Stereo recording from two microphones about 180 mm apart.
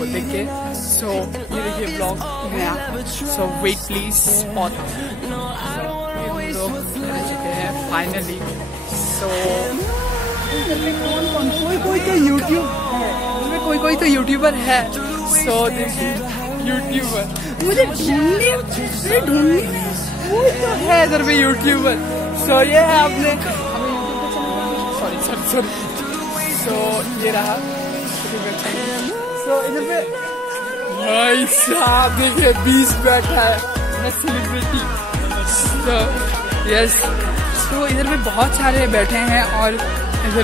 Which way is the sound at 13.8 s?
Centre (ahead or behind).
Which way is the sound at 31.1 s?
5° left (ahead or behind).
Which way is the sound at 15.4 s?
Centre (ahead or behind).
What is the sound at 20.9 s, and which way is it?
Music, centre (ahead or behind).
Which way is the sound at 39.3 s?
15° right (ahead or behind).